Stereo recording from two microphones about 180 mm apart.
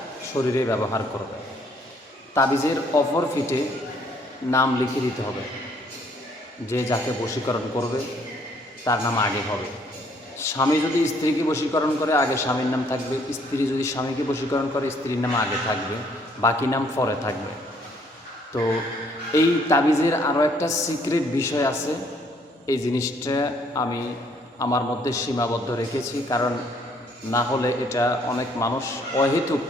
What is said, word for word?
শরীরে ব্যবহার করবে। তাবিজের অপর ফিটে নাম লিখে দিতে হবে। যে যাকে বশীকরণ করবে তার নাম আগে হবে। স্বামী যদি স্ত্রীকে বশীকরণ করে আগে স্বামীর নাম থাকবে, স্ত্রী যদি স্বামীকে বশীকরণ করে স্ত্রীর নাম আগে থাকবে, বাকি নাম পরে থাকবে। তো এই তাবিজের আরও একটা সিক্রেট বিষয় আছে। এই জিনিসটা আমি আমার মধ্যে সীমাবদ্ধ রেখেছি, কারণ না হলে এটা অনেক মানুষ অহেতুক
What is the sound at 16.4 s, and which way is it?
A man's voice, 15° left (ahead or behind).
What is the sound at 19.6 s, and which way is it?
A man's voice, 15° left (ahead or behind).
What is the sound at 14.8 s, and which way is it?
A man's voice, 15° left (ahead or behind).